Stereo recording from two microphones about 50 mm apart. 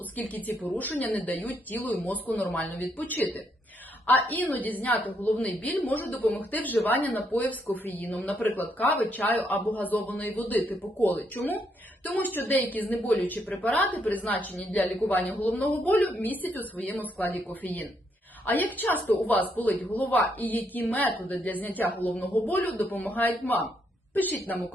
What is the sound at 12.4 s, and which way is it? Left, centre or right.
A woman's voice, left.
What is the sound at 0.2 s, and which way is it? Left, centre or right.
A woman's voice, left.